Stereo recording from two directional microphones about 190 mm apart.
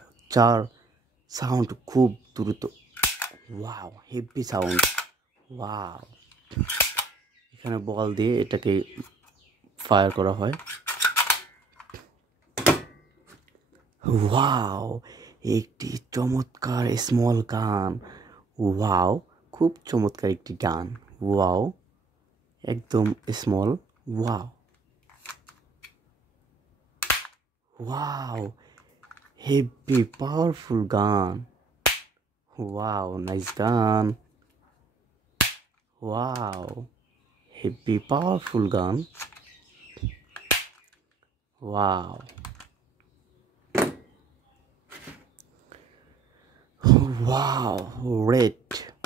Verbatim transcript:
যার সাউন্ড খুব দ্রুত। Wow, heavy sound. ওয়াও, এখানে বল দিয়ে এটাকে ফায়ার করা হয়। ওয়াও, একটি চমৎকার স্মল গান। ওয়াও, খুব চমৎকার একটি গান। ওয়াও, একদম small. Wow wow, heavy powerful গান। ওয়াও, নাইস গান। ওয়াও, হেভি পাওয়ারফুল গান। Wow wow, red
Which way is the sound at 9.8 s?
25° right (ahead or behind).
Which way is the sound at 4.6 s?
Centre (ahead or behind).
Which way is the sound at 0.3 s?
20° right (ahead or behind).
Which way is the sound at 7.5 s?
25° right (ahead or behind).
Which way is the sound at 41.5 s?
25° right (ahead or behind).